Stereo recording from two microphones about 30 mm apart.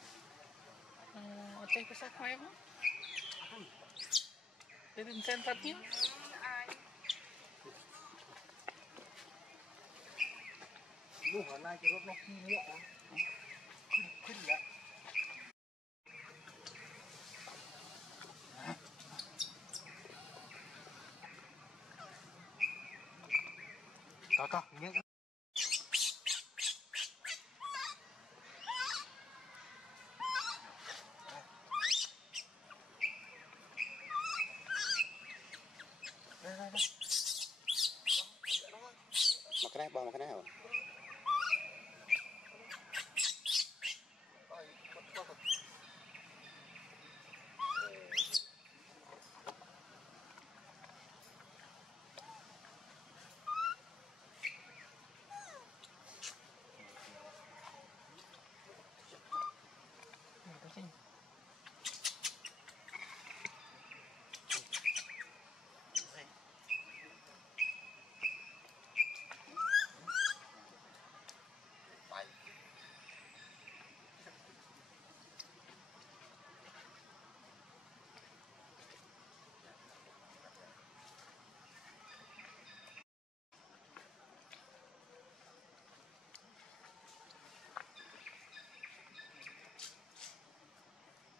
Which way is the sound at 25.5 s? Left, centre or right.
Centre.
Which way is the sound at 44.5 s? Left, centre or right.
Centre.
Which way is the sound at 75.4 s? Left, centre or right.
Right.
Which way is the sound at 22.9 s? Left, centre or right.
Centre.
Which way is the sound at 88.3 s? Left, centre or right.
Centre.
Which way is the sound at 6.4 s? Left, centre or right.
Centre.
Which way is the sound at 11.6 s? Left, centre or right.
Centre.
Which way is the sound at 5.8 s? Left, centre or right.
Centre.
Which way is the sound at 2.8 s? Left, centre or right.
Centre.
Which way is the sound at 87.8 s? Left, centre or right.
Centre.